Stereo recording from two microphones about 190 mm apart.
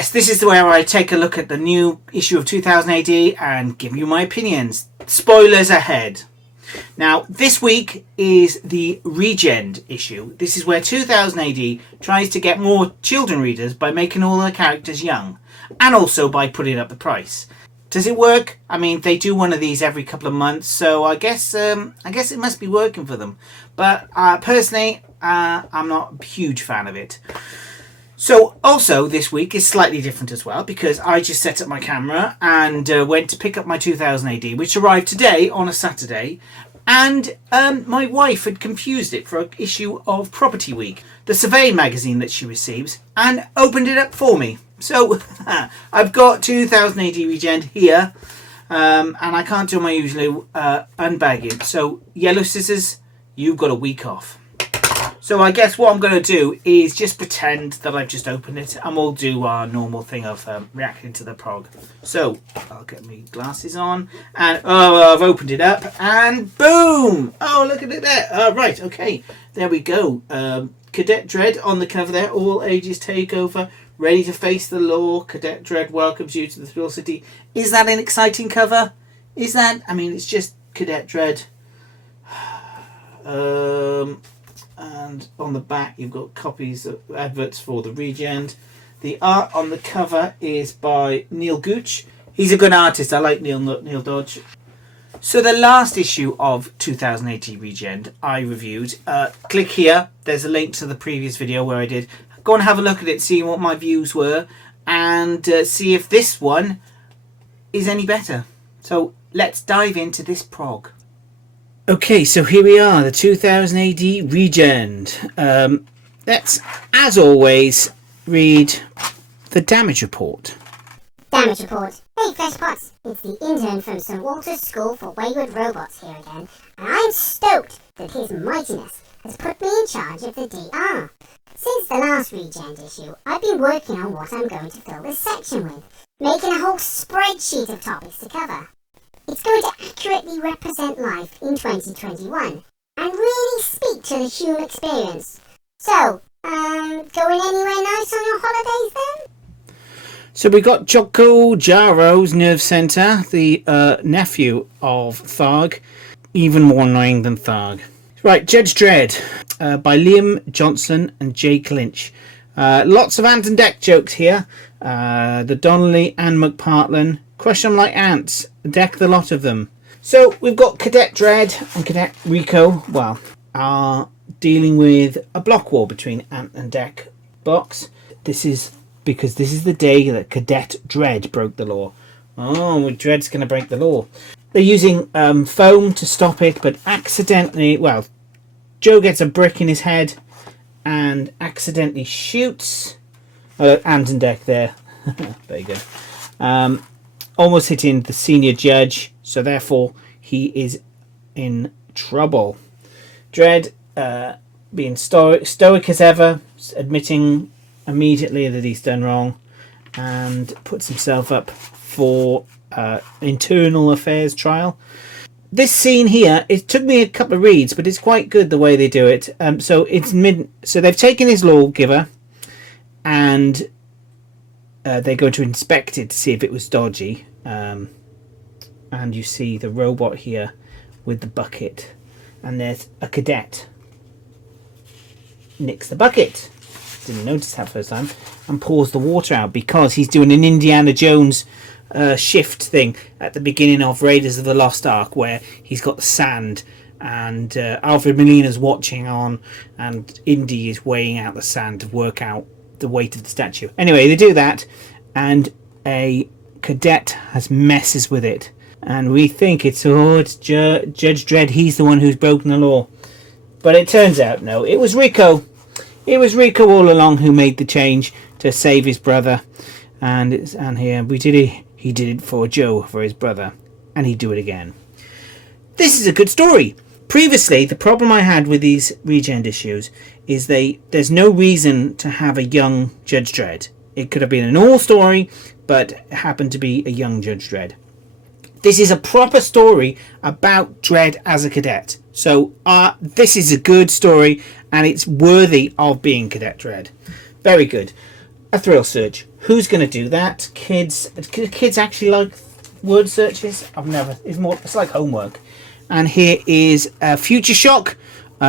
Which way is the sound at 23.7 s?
5° right (ahead or behind).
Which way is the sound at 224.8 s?
45° right (ahead or behind).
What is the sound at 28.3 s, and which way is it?
Speech, 5° right (ahead or behind).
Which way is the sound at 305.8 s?
50° right (ahead or behind).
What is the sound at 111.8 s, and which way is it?
Speech, 50° right (ahead or behind).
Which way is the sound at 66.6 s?
15° right (ahead or behind).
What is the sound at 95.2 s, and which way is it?
Speech, 10° right (ahead or behind).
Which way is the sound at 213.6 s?
45° right (ahead or behind).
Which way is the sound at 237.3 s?
35° right (ahead or behind).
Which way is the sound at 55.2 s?
5° right (ahead or behind).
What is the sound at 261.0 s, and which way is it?
Speech, 35° right (ahead or behind).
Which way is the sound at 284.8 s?
50° right (ahead or behind).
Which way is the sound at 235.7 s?
35° right (ahead or behind).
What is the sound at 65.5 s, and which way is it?
Speech, 10° left (ahead or behind).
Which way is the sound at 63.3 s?
10° right (ahead or behind).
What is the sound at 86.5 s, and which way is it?
Speech, 15° right (ahead or behind).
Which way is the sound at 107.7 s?
10° right (ahead or behind).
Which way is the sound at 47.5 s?
5° right (ahead or behind).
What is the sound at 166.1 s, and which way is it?
Speech, 45° right (ahead or behind).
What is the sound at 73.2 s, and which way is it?
Speech, 15° right (ahead or behind).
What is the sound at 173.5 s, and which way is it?
Speech, 50° right (ahead or behind).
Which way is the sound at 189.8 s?
40° right (ahead or behind).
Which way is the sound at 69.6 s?
15° right (ahead or behind).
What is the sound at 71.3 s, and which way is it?
Speech, 15° right (ahead or behind).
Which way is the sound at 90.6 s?
15° right (ahead or behind).